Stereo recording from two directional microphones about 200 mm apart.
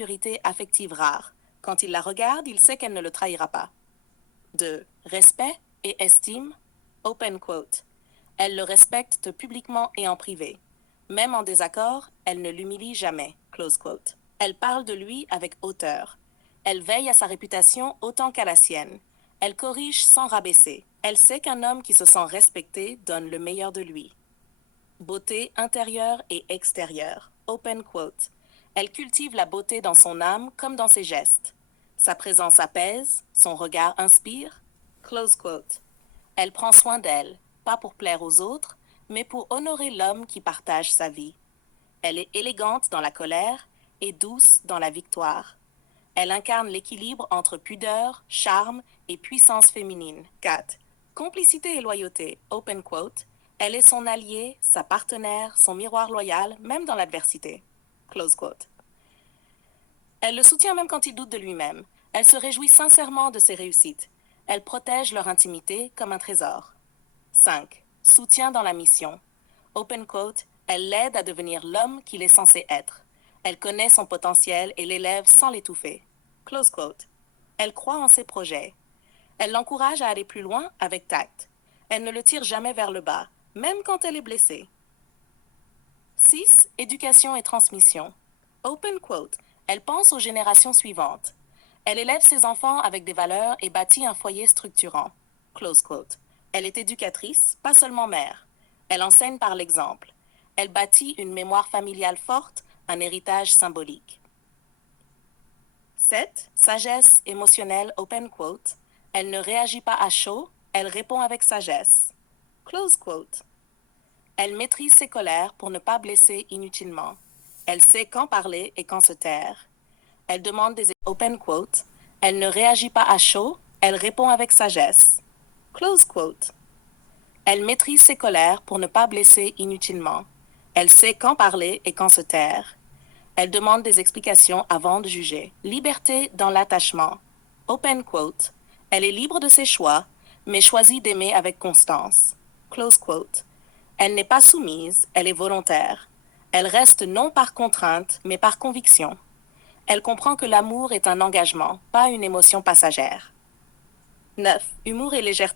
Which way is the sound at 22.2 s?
45° left (ahead or behind).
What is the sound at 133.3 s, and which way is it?
A woman's voice, 40° left (ahead or behind).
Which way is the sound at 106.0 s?
40° left (ahead or behind).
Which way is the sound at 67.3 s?
40° left (ahead or behind).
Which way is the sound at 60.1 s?
40° left (ahead or behind).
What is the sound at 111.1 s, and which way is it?
A woman's voice, 40° left (ahead or behind).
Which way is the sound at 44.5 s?
40° left (ahead or behind).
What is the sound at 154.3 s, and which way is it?
A woman's voice, 40° left (ahead or behind).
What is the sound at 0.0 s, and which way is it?
A woman's voice, 45° left (ahead or behind).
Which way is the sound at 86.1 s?
40° left (ahead or behind).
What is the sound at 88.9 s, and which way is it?
A woman's voice, 40° left (ahead or behind).